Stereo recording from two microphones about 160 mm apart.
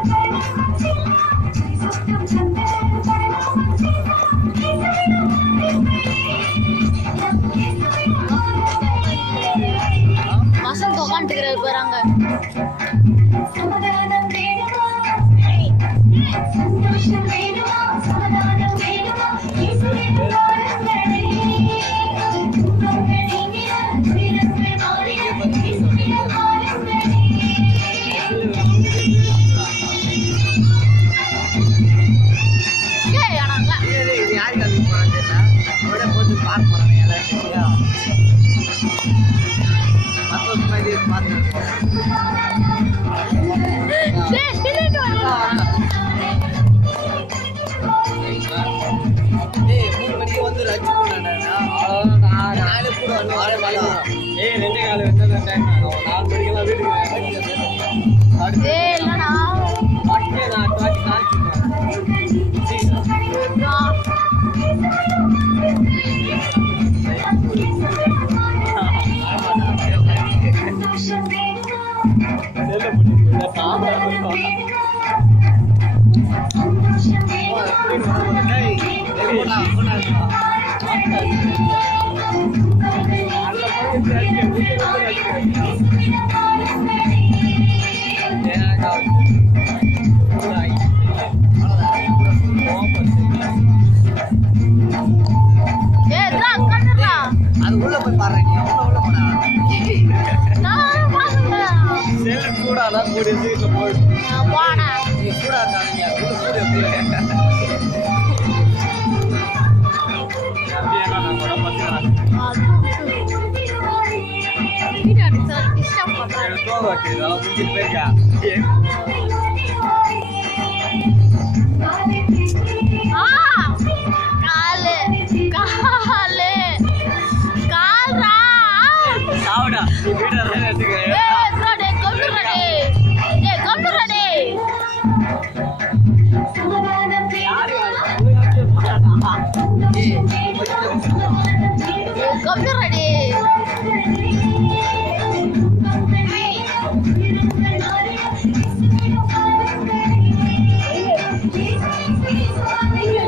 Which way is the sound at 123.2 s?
10° right (ahead or behind).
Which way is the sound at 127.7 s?
15° left (ahead or behind).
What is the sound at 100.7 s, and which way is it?
Music, centre (ahead or behind).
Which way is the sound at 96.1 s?
5° left (ahead or behind).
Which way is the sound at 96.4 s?
5° right (ahead or behind).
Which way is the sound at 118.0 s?
20° right (ahead or behind).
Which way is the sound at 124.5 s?
10° left (ahead or behind).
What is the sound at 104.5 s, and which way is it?
Music, 5° left (ahead or behind).